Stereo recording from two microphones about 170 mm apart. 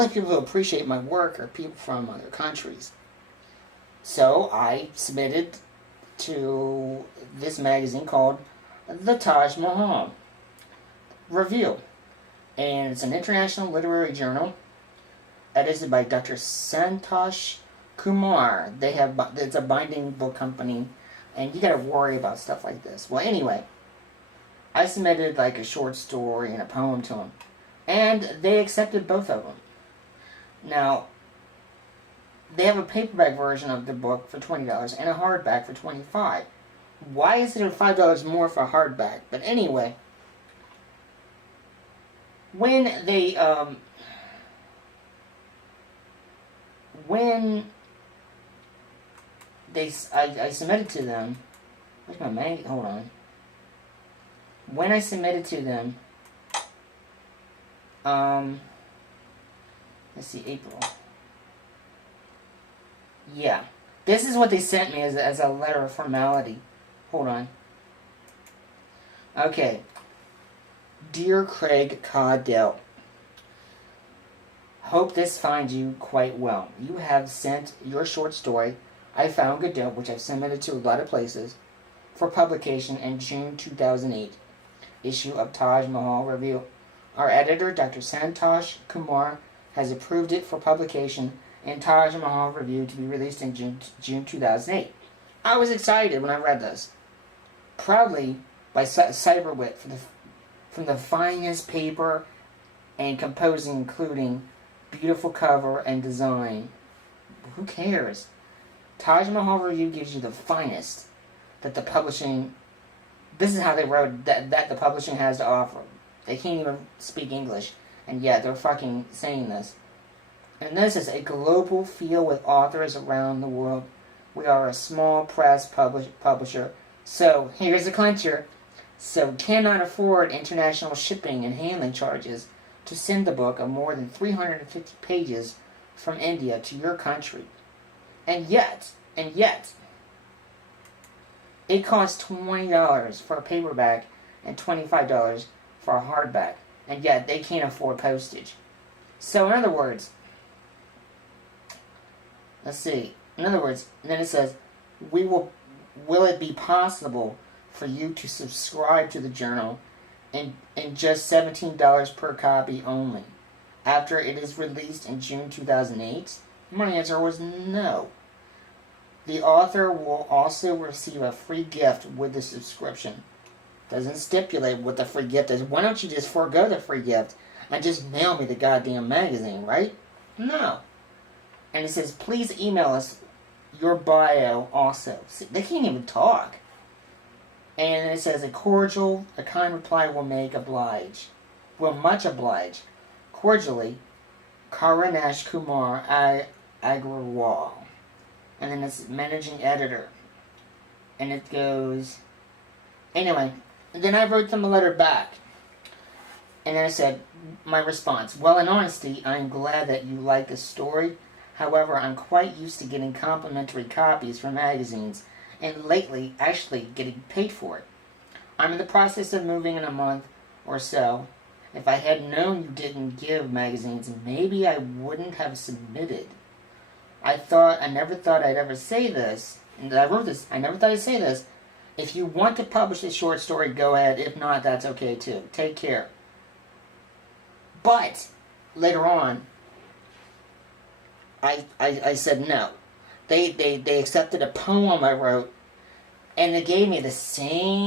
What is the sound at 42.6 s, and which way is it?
Speech, 20° right (ahead or behind).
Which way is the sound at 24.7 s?
25° right (ahead or behind).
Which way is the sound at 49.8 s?
25° right (ahead or behind).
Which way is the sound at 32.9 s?
30° right (ahead or behind).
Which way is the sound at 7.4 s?
20° right (ahead or behind).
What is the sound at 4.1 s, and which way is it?
Speech, 20° right (ahead or behind).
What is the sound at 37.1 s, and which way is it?
Speech, 25° right (ahead or behind).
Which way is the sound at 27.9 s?
20° right (ahead or behind).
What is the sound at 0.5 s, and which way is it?
Speech, 20° right (ahead or behind).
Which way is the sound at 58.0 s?
30° right (ahead or behind).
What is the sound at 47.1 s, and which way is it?
Speech, 15° right (ahead or behind).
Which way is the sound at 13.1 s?
20° right (ahead or behind).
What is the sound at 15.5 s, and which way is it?
Speech, 25° right (ahead or behind).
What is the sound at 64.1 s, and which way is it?
A woman's voice, 20° right (ahead or behind).